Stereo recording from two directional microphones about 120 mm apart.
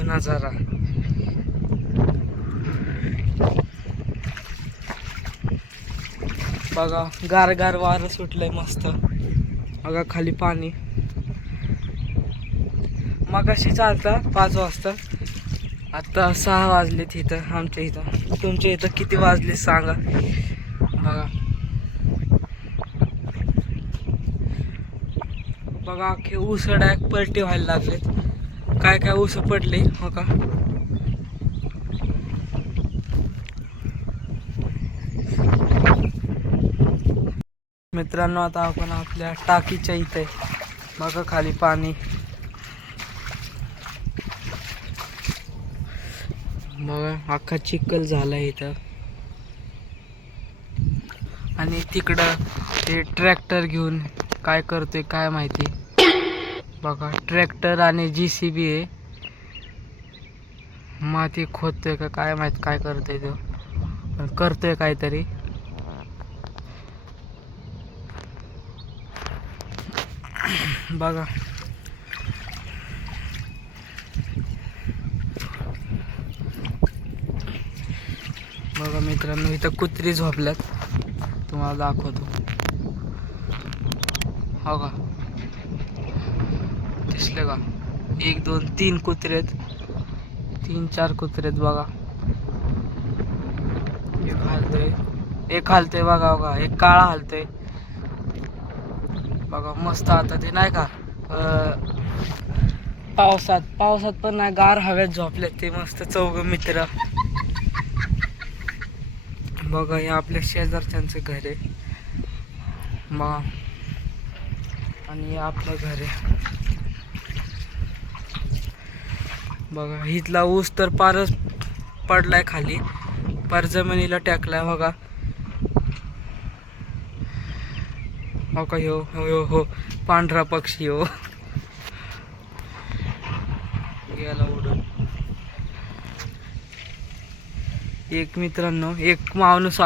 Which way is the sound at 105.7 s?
15° right (ahead or behind).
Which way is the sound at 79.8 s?
25° right (ahead or behind).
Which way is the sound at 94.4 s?
20° right (ahead or behind).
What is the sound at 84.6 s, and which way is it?
Speech, 10° right (ahead or behind).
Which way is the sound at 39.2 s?
5° right (ahead or behind).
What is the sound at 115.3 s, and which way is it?
Speech, 30° right (ahead or behind).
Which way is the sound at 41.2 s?
Centre (ahead or behind).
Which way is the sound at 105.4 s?
35° right (ahead or behind).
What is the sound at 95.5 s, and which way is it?
Speech, 20° right (ahead or behind).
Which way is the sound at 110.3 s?
20° right (ahead or behind).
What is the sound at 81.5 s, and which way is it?
Speech, 20° right (ahead or behind).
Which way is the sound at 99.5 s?
20° right (ahead or behind).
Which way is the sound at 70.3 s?
Centre (ahead or behind).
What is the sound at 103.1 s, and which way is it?
Speech, 80° right.